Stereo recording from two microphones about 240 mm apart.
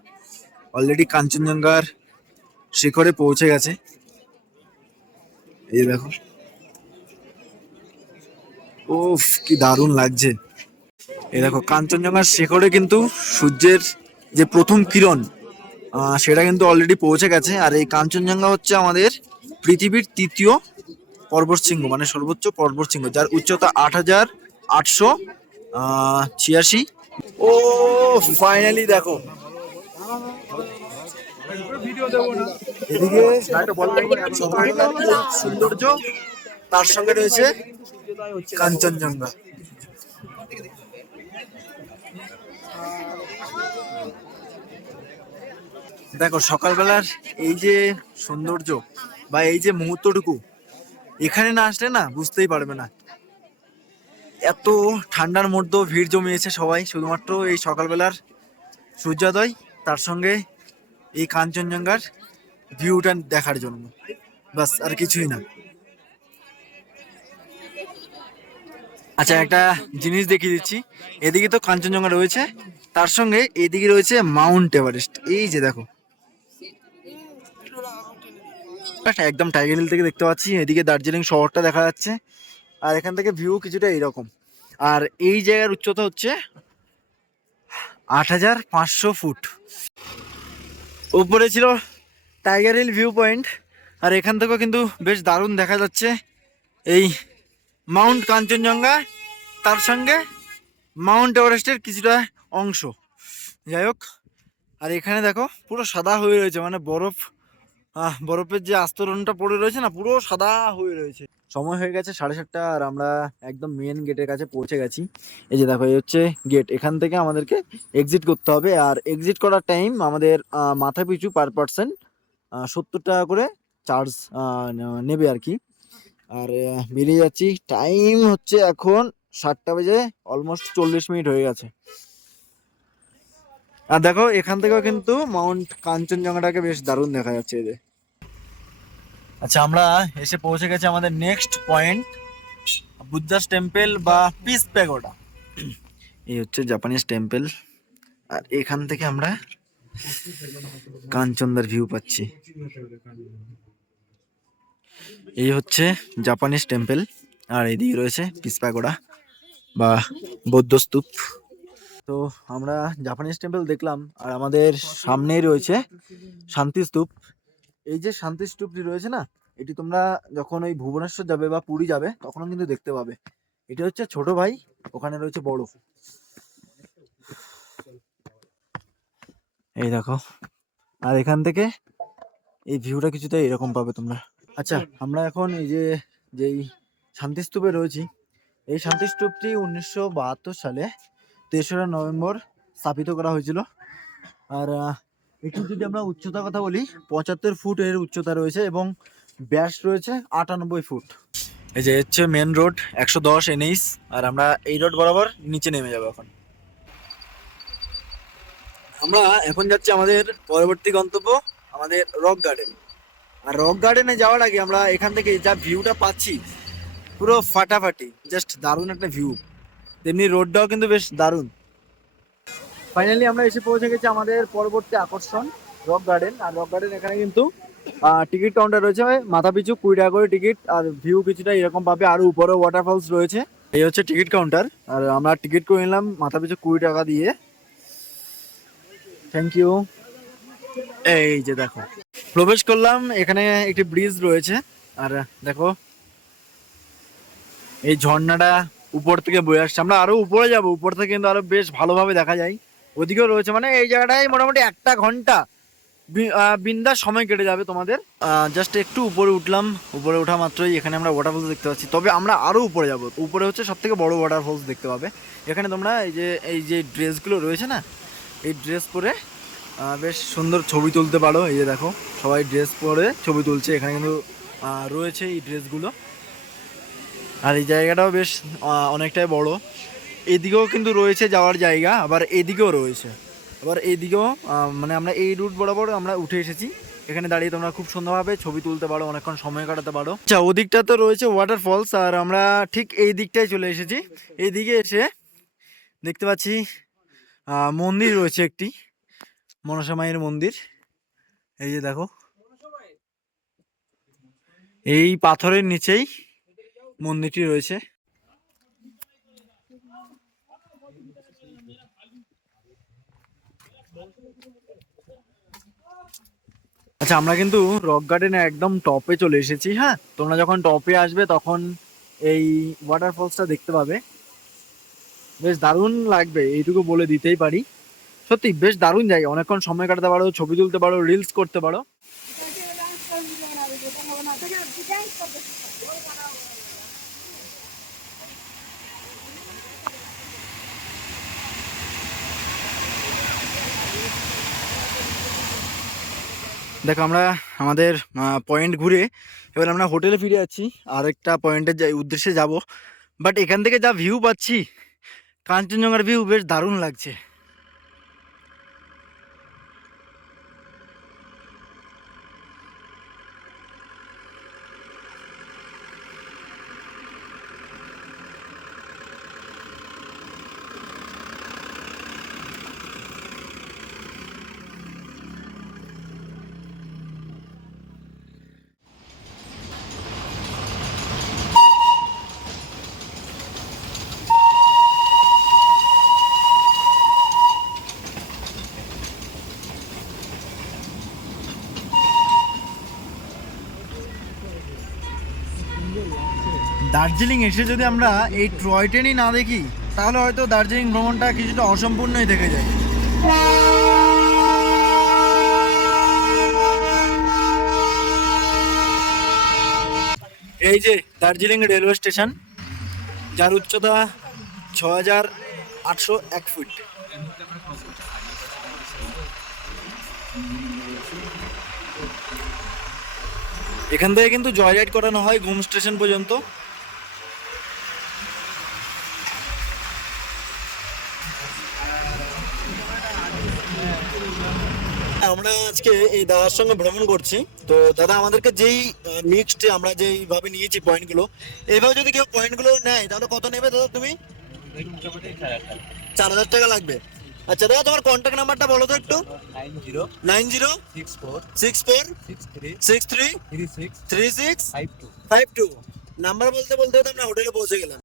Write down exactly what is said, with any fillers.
Already কাঞ্চনজঙ্ঘার শিখরে পৌঁছে গেছে। এই দেখো, উফ কি দারুণ লাগছে। এই দেখো কাঞ্চনজঙ্ঘার শিখরে কিন্তু সূর্যের যে প্রথম কিরণ সেটা কিন্তু অলরেডি পৌঁছে গেছে। আর এই কাঞ্চনজঙ্ঘা হচ্ছে আমাদের পৃথিবীর তৃতীয় পর্বতশৃঙ্গ, মানে সর্বোচ্চ পর্বতশৃঙ্গ, যার উচ্চতা আট হাজার আটশো ছিয়াশি। ও ফাইনালি দেখো, এদিকে সৌন্দর্য, তার সঙ্গে রয়েছে কাঞ্চনজঙ্ঘা। দেখো সকালবেলার এই যে সৌন্দর্য বা এই যে মুহূর্তটুকু এখানে না আসলে না বুঝতেই পারবে না। এত ঠান্ডার মধ্যেও ভিড় জমিয়েছে সবাই শুধুমাত্র এই সকালবেলার সূর্যোদয়, তার সঙ্গে এই কাঞ্চনজঙ্ঘার ভিউটা দেখার জন্য, বাস আর কিছুই না। আচ্ছা একটা জিনিস দেখিয়ে দিচ্ছি, এদিকে তো কাঞ্চনজঙ্ঘা রয়েছে, তার সঙ্গে এদিকে রয়েছে মাউন্ট এভারেস্ট। এই যে দেখো একদম টাইগার হিল থেকে দেখতে পাচ্ছি, এদিকে দার্জিলিং শহরটা দেখা যাচ্ছে, আর এখান থেকে ভিউ কিছুটা এইরকম। আর এই জায়গার উচ্চতা হচ্ছে আট হাজার পাঁচশো ফুট। উপরে ছিল টাইগার হিল ভিউ পয়েন্ট, আর এখান থেকেও কিন্তু বেশ দারুণ দেখা যাচ্ছে এই মাউন্ট কাঞ্চনজঙ্ঘা, তার সঙ্গে মাউন্ট এভারেস্টের কিছুটা অংশ। যাই হোক, আর এখানে দেখো পুরো সাদা হয়ে রয়েছে, মানে বরফ বরফের যে আস্তরণটা পড়ে রয়েছে না, পুরো সাদা হয়ে রয়েছে। সময় হয়ে গেছে সাড়ে সাতটা, আর আমরা একদম মেন গেটের কাছে পৌঁছে গেছি। এই যে দেখো এই হচ্ছে গেট, এখান থেকে আমাদেরকে এক্সিট করতে হবে। আর এক্সিট করার টাইম আমাদের মাথা পিছু পার পার্সেন্ট সত্তর টাকা করে চার্জ নেবে আর কি। আর বেরিয়ে যাচ্ছি, টাইম হচ্ছে এখন সাতটা বেজে অলমোস্ট চল্লিশ মিনিট হয়ে গেছে। আর দেখো এখান থেকেও কিন্তু মাউন্ট কাঞ্চনজঙ্ঘাটাকে বেশ দারুণ দেখা যাচ্ছে এদের। আচ্ছা আমরা এসে পৌঁছে গেছি আমাদের নেক্সট পয়েন্ট, বুদ্ধাস টেম্পল বা পিস প্যাগোডা। এই হচ্ছে জাপানিজ টেম্পল, আর এখান থেকে আমরা কাঞ্চনদার ভিউ পাচ্ছি। এই হচ্ছে জাপানিজ টেম্পল, আর এদিকে রয়েছে পিস প্যাগোডা বা বৌদ্ধ স্তূপ। তো আমরা জাপানিজ টেম্পল দেখলাম, আর আমাদের সামনেই রয়েছে শান্তি স্তূপ। এই যে শান্তি স্তূপটি রয়েছে না, এটি তোমরা যখন ওই ভুবনেশ্বর যাবে বা পুরী যাবে তখনও কিন্তু দেখতে পাবে। এটা হচ্ছে ছোট ভাই, ওখানে রয়েছে বড়। এই দেখো, আর এখান থেকে এই ভিউটা কিছুটা এরকম পাবে তোমরা। আচ্ছা আমরা এখন এই যে যেই শান্তি স্তূপে রয়েছি, এই শান্তি স্তূপটি উনিশশো বাহাত্তর সালে তেসরা নভেম্বর স্থাপিত করা হয়েছিল। আর এটি যদি আমরা উচ্চতার কথা বলি, পঁচাত্তর ফুট এর উচ্চতা রয়েছে এবং ব্যাস রয়েছে আটানব্বই ফুট। এই যে হচ্ছে মেন রোড একশো দশ এনএইচ, আর আমরা এই রোড বরাবর নিচে নেমে যাবো। এখন আমরা এখন যাচ্ছি আমাদের পরবর্তী গন্তব্য, আমাদের রক গার্ডেন। আর রক গার্ডেনে যাওয়ার আগে আমরা এখান থেকে যা ভিউটা পাচ্ছি পুরো ফাটাফাটি, জাস্ট দারুণ একটা ভিউ। তেমনি রোডটাও কিন্তু বেশ দারুণ। ফাইনালি আমরা এসে পৌঁছে গেছি আমাদের পরবর্তী আকর্ষণ রক গার্ডেন। আর রক গার্ডেন এখানে কিন্তু টিকিট কাউন্টার রয়েছে, মাথা পিছু কুড়ি টাকা করে টিকিট, আর ভিউ কিছুটা এরকম পাবে। আর উপরেও ওয়াটারফলস রয়েছে। এই হচ্ছে টিকিট কাউন্টার, আর আমরা টিকিট করে নিলাম মাথা পিছু কুড়ি টাকা দিয়ে। Thank you. এই যে দেখো প্রবেশ করলাম, এখানে একটি ব্রিজ রয়েছে, আর দেখো এই ঝর্ণাটা উপর থেকে বয়ে আসছে, আমরা আরো উপরে যাব, উপর থেকে কিন্তু আরো বেশ ভালোভাবে দেখা যায়। ওদিকেও রয়েছে, মানে এই জায়গাটায় মোটামুটি একটা ঘন্টা বিন্দাস সময় কেটে যাবে তোমাদের। জাস্ট একটু উপরে উঠলাম, উপরে ওঠা মাত্রই এখানে আমরা ওয়াটারফলস দেখতে পাচ্ছি। তবে আমরা আরও উপরে যাব, উপরে হচ্ছে সব থেকে বড়ো ওয়াটারফলস দেখতে পাবে। এখানে তোমরা এই যে এই যে ড্রেসগুলো রয়েছে না, এই ড্রেস পরে বেশ সুন্দর ছবি তুলতে পারো। এই যে দেখো সবাই ড্রেস পরে ছবি তুলছে, এখানে কিন্তু রয়েছে এই ড্রেসগুলো। আর এই জায়গাটাও বেশ অনেকটাই বড়। এদিকেও কিন্তু রয়েছে যাওয়ার জায়গা, আবার এদিকেও রয়েছে, আবার এইদিকেও মানে আমরা এই রুট বরাবর আমরা উঠে এসেছি। এখানে দাঁড়িয়ে তোমরা খুব সুন্দরভাবে ছবি তুলতে পারো, অনেকক্ষণ সময় কাটাতে পারো। আচ্ছা, ওদিকটা তো রয়েছে ওয়াটারফলস, আর আমরা ঠিক এই দিকটায় চলে এসেছি। এই দিকে এসে দেখতে পাচ্ছি মন্দির রয়েছে একটি, মনসা মায়ের মন্দির। এই যে দেখো এই পাথরের নিচেই মন্দিরটি রয়েছে। আচ্ছা, আমরা কিন্তু রক গার্ডেনে একদম টপে চলে এসেছি। হ্যাঁ, তোমরা যখন টপে আসবে তখন এই ওয়াটারফলসটা দেখতে পাবে, বেশ দারুণ লাগবে এইটুকু বলে দিতেই পারি। সত্যি বেশ দারুণ জায়গা, অনেকক্ষণ সময় কাটাতে পারো, ছবি তুলতে পারো, রিলস করতে পারো। দেখো আমরা আমাদের পয়েন্ট ঘুরে এবার আমরা হোটেলে ফিরে যাচ্ছি, আরেকটা পয়েন্টের উদ্দেশ্যে যাব। বাট এখান থেকে যা ভিউ পাচ্ছি, কাঞ্চনজঙ্ঘার ভিউ বেশ দারুণ লাগছে। দার্জিলিং এসে যদি আমরা এই টয় ট্রেনই না দেখি, তাহলে হয়তো দার্জিলিং ভ্রমণটা কিছুটা অসম্পূর্ণই থেকে যায়। এই যে দার্জিলিং রেলওয়ে স্টেশন, যার উচ্চতা ছ হাজার আটশো এক ফুট। এখান থেকে কিন্তু জয় রাইড করানো হয় ঘুম স্টেশন পর্যন্ত। আমরা আজকে এই দাদার সঙ্গে ভ্রমণ করছি, তো দাদা আমাদেরকে যেই মিক্সড আমরা যেইভাবে নিয়েছি পয়েন্টগুলো, এইভাবে যদি কেউ পয়েন্টগুলো নেয় তাহলে কত নেবে দাদা তুমি? চার হাজার টাকা লাগবে। আচ্ছা দাদা, তোমার কন্ট্যাক্ট নাম্বারটা বলো তো একটু। Nine zero nine zero six four six four six three six three three six three six five two five two number বলতে বলতে আমরা হোটেলে পৌঁছে গেলাম।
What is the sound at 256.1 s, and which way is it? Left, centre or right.
Speech, centre.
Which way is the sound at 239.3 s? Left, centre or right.
Centre.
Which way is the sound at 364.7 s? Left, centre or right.
Centre.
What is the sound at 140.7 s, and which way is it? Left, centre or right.
Speech, centre.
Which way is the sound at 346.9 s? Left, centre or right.
Centre.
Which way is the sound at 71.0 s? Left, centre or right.
Right.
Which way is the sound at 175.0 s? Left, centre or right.
Centre.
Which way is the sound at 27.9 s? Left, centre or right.
Centre.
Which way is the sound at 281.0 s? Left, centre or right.
Centre.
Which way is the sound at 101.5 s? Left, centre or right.
Centre.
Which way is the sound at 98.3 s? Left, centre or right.
Right.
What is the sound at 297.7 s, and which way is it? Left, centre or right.
Speech, centre.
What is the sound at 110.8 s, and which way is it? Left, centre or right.
A man's voice, right.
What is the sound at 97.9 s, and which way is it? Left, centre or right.
A man's voice, right.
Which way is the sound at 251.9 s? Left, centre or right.
Centre.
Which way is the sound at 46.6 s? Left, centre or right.
Right.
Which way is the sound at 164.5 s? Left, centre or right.
Centre.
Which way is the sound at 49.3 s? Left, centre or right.
Centre.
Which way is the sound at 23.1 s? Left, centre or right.
Centre.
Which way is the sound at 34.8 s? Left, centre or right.
Centre.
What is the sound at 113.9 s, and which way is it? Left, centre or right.
Speech, centre.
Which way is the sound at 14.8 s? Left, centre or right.
Centre.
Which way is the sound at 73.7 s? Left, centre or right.
Centre.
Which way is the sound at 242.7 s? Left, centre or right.
Right.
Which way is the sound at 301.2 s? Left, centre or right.
Centre.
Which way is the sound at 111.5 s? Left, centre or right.
Centre.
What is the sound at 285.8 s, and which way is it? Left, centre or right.
Speech, centre.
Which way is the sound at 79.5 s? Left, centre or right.
Centre.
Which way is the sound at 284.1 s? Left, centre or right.
Right.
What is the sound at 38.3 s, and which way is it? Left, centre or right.
Speech, centre.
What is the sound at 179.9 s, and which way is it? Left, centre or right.
Speech, centre.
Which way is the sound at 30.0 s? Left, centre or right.
Centre.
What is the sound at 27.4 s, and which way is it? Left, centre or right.
Speech, right.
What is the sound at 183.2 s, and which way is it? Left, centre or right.
Speech, centre.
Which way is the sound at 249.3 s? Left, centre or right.
Centre.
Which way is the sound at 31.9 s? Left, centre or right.
Centre.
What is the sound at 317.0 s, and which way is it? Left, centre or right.
Speech, centre.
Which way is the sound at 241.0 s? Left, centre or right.
Centre.